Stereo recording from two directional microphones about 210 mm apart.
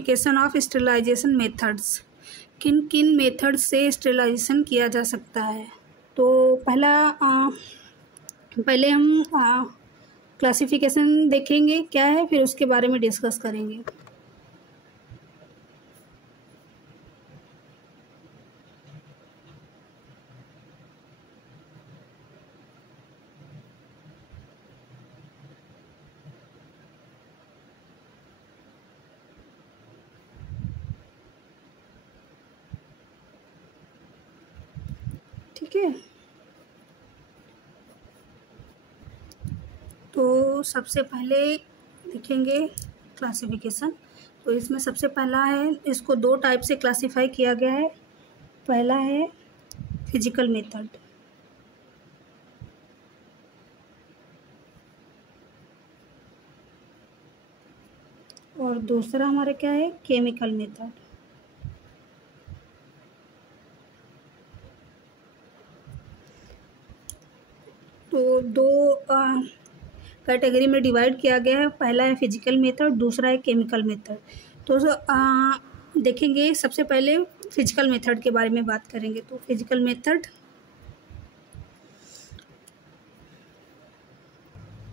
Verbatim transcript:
Application of sterilisation methods, किन किन method से स्टेरिलाइजेशन किया जा सकता है। तो पहला आ, पहले हम क्लासिफिकेशन देखेंगे क्या है, फिर उसके बारे में डिस्कस करेंगे। ठीक है, तो सबसे पहले देखेंगे क्लासिफिकेशन। तो इसमें सबसे पहला है, इसको दो टाइप से क्लासिफाई किया गया है। पहला है फिजिकल मेथड, और दूसरा हमारा क्या है, केमिकल मेथड। तो दो कैटेगरी में डिवाइड किया गया है, पहला है फिजिकल मेथड, दूसरा है केमिकल मेथड। तो आ, देखेंगे सबसे पहले फिजिकल मेथड के बारे में बात करेंगे। तो फिजिकल मेथड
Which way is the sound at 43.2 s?
60° right (ahead or behind).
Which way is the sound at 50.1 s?
45° right (ahead or behind).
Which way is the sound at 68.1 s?
50° right (ahead or behind).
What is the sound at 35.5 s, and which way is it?
Speech, 35° right (ahead or behind).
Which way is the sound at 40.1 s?
50° right (ahead or behind).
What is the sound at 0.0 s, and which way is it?
A woman's voice, 45° right (ahead or behind).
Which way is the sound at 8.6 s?
35° right (ahead or behind).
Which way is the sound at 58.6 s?
40° right (ahead or behind).